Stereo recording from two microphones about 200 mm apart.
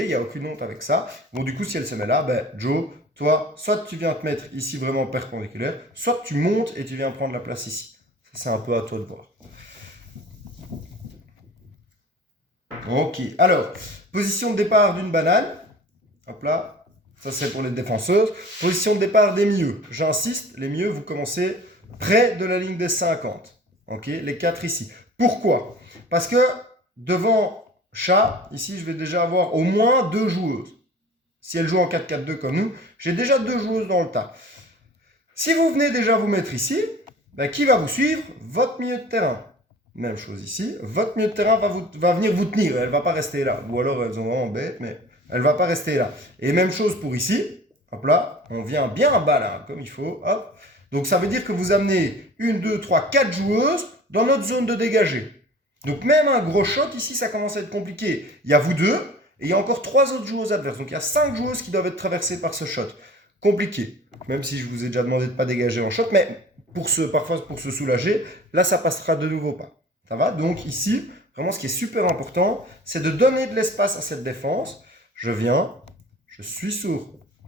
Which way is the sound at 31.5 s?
50° right (ahead or behind).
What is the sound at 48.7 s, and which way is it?
Speech, 45° right (ahead or behind).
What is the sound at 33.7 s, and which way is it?
A man's voice, 45° right (ahead or behind).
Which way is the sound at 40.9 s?
70° right (ahead or behind).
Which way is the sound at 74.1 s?
50° right (ahead or behind).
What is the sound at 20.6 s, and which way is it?
A man's voice, 55° right (ahead or behind).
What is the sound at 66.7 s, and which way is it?
Speech, 75° right (ahead or behind).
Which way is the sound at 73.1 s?
65° right (ahead or behind).